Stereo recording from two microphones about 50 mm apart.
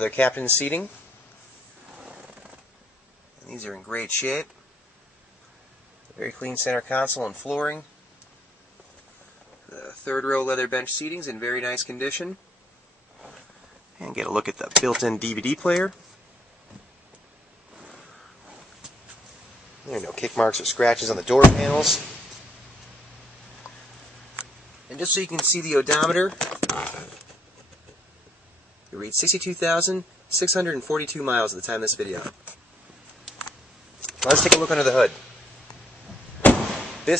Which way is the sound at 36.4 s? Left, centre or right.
Left.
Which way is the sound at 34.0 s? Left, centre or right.
Centre.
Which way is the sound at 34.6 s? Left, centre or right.
Centre.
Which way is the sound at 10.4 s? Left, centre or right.
Left.